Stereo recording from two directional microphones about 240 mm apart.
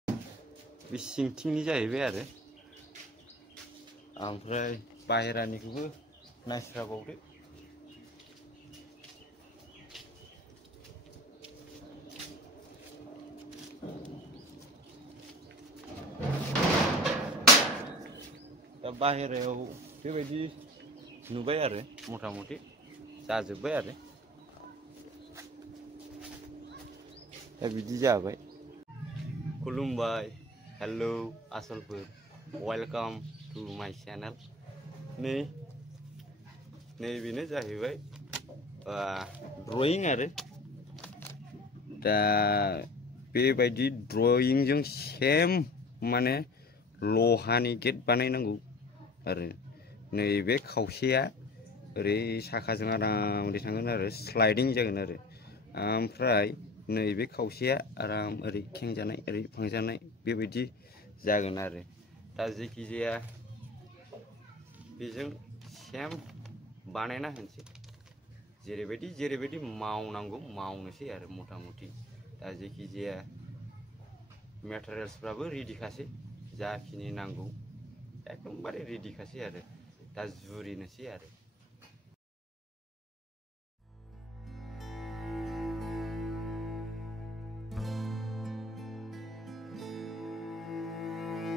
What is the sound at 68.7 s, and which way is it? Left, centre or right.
Speech, centre.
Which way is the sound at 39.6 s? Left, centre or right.
Left.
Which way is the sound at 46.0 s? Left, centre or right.
Left.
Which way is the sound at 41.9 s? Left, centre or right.
Left.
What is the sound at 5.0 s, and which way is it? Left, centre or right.
Speech, left.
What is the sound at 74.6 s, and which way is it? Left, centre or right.
Speech, centre.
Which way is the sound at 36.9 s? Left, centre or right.
Centre.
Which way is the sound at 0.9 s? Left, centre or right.
Centre.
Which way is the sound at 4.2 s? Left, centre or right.
Left.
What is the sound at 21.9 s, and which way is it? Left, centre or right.
Speech, centre.